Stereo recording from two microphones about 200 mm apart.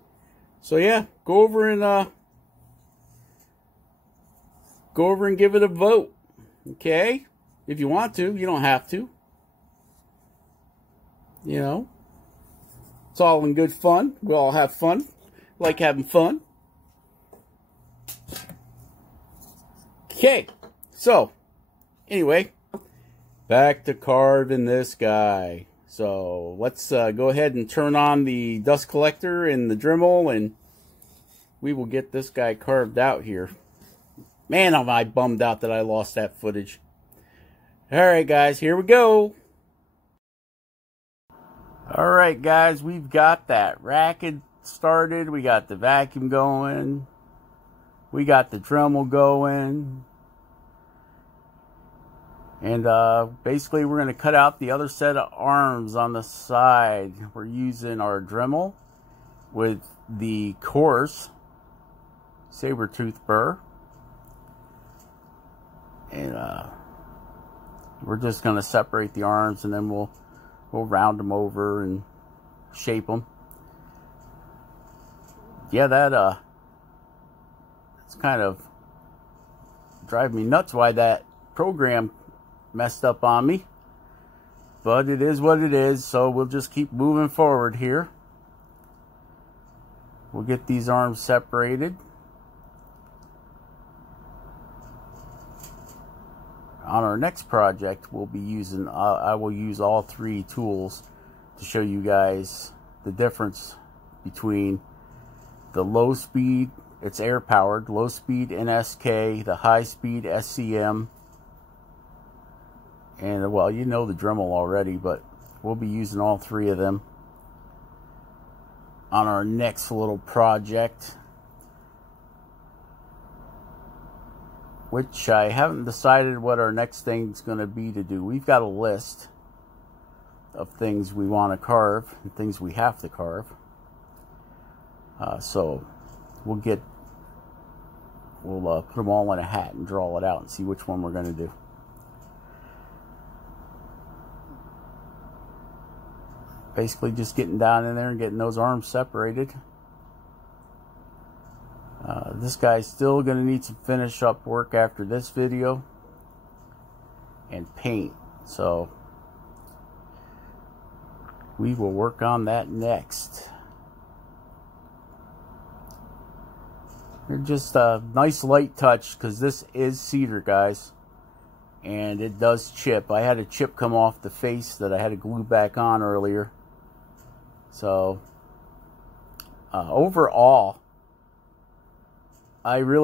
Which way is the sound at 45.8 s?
30° left (ahead or behind).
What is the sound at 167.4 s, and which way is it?
Speech, 35° right (ahead or behind).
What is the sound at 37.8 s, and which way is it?
Speech, 5° left (ahead or behind).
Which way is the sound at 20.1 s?
25° left (ahead or behind).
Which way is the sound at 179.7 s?
10° right (ahead or behind).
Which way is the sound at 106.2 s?
35° left (ahead or behind).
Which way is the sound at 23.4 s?
10° left (ahead or behind).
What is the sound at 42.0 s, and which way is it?
Speech, 35° left (ahead or behind).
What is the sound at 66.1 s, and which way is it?
Speech, 30° left (ahead or behind).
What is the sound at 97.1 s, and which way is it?
Speech, 25° left (ahead or behind).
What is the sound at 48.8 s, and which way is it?
Speech, 35° left (ahead or behind).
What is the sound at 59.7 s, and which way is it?
Speech, 30° left (ahead or behind).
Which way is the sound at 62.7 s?
30° left (ahead or behind).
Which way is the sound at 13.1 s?
20° left (ahead or behind).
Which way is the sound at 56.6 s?
30° left (ahead or behind).